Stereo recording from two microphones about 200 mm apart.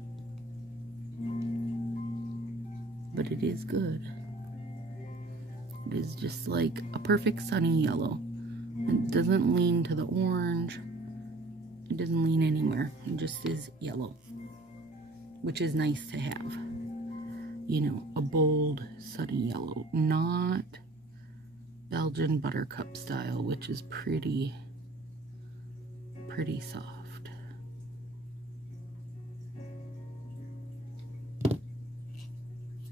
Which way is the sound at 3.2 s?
55° right (ahead or behind).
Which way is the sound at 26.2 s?
55° right (ahead or behind).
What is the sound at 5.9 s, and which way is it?
Speech, 55° right (ahead or behind).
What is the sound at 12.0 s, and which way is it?
Speech, 55° right (ahead or behind).